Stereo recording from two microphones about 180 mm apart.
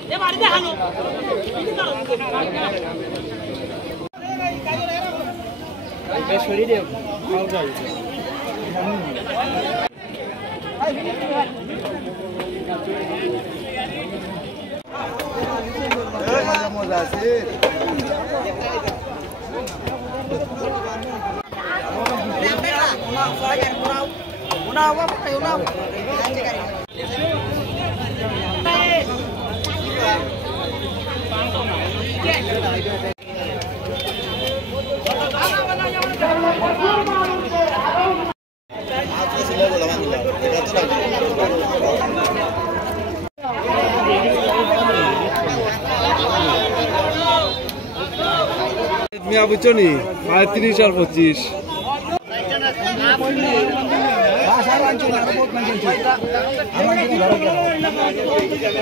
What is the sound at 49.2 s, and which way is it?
A man's voice, 60° left (ahead or behind).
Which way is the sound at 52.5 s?
30° right (ahead or behind).